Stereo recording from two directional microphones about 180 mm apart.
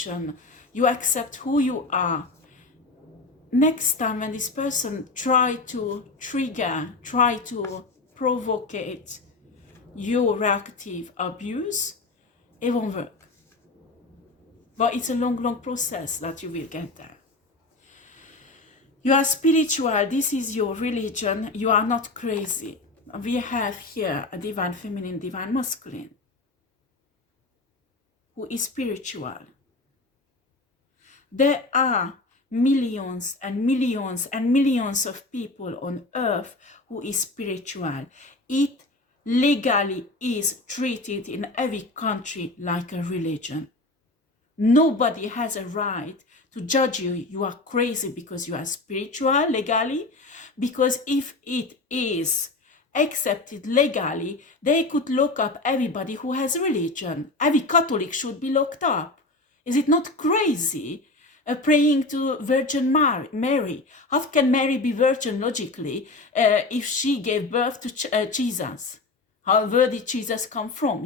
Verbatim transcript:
You accept who you are. Next time when this person try to trigger, try to provocate your reactive abuse, it won't work. But it's a long, long process that you will get there. You are spiritual. This is your religion. You are not crazy. We have here a divine feminine, divine masculine, who is spiritual. There are millions and millions and millions of people on earth who is spiritual. It legally is treated in every country like a religion. Nobody has a right to judge you. You are crazy because you are spiritual legally. Because if it is accepted legally, they could lock up everybody who has a religion. Every Catholic should be locked up. Is it not crazy? Uh, praying to Virgin Mary. How can Mary be virgin logically uh, if she gave birth to Ch uh, Jesus? How, where did Jesus come from?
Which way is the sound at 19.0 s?
45° left (ahead or behind).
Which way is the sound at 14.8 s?
45° left (ahead or behind).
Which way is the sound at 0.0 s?
45° left (ahead or behind).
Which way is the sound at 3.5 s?
45° left (ahead or behind).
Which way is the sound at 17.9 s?
45° left (ahead or behind).